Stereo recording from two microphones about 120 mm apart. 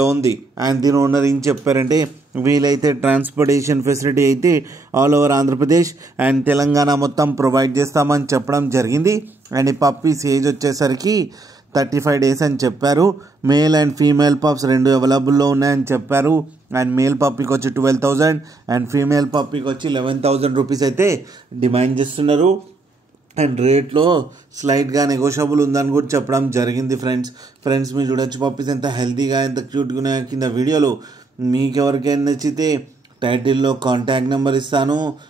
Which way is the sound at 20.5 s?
30° right (ahead or behind).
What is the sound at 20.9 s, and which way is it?
Speech, 20° right (ahead or behind).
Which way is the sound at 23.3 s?
65° right (ahead or behind).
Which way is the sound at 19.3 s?
40° right (ahead or behind).